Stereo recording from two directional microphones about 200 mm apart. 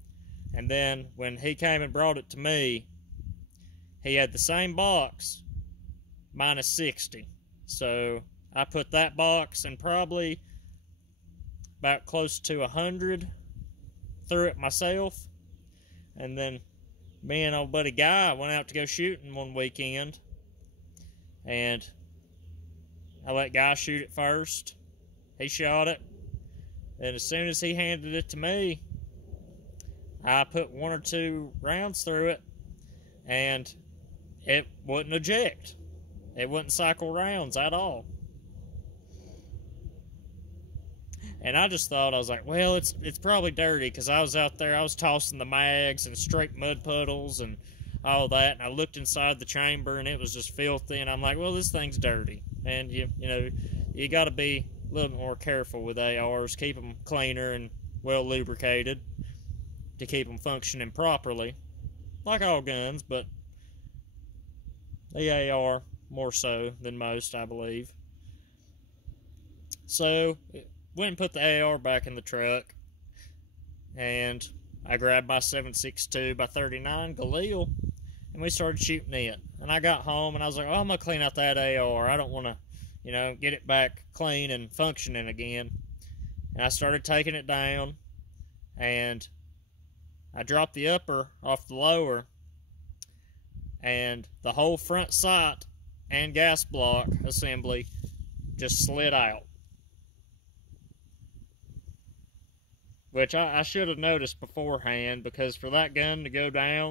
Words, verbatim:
And then when he came and brought it to me, he had the same box minus sixty. So I put that box and probably about close to a hundred through it myself. And then me and old buddy Guy went out to go shooting one weekend, and I let Guy shoot it first. He shot it, and as soon as he handed it to me, I put one or two rounds through it, and it wouldn't eject. It wouldn't cycle rounds at all. And I just thought, I was like, well, it's it's probably dirty, because I was out there, I was tossing the mags and straight mud puddles and all that, and I looked inside the chamber, and it was just filthy, and I'm like, well, this thing's dirty. And, you you know, you got to be a little bit more careful with A Rs, keep them cleaner and well lubricated to keep them functioning properly, like all guns, but the A R more so than most, I believe. So went and put the A R back in the truck, and I grabbed my seven six two by thirty-nine Galil, and we started shooting it. And I got home, and I was like, oh, I'm going to clean out that A R. I don't want to, you know, get it back clean and functioning again. And I started taking it down, and I dropped the upper off the lower, and the whole front sight and gas block assembly just slid out. Which I, I should have noticed beforehand, because for that gun to go down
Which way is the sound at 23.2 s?
40° left (ahead or behind).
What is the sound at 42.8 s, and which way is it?
Speech, 45° left (ahead or behind).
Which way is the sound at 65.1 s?
40° left (ahead or behind).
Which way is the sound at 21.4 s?
40° left (ahead or behind).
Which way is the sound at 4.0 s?
45° left (ahead or behind).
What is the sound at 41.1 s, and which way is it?
Speech, 40° left (ahead or behind).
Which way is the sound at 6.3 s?
40° left (ahead or behind).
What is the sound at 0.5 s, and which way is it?
Speech, 40° left (ahead or behind).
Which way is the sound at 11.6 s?
40° left (ahead or behind).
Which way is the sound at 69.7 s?
45° left (ahead or behind).